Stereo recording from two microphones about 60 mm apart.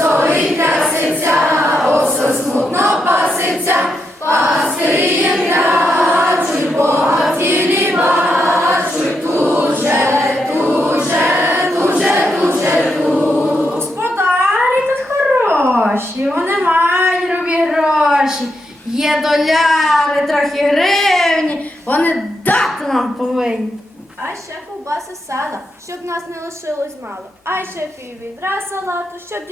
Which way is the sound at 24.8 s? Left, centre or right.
Right.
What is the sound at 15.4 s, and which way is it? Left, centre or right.
Dog, right.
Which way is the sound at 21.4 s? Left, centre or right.
Left.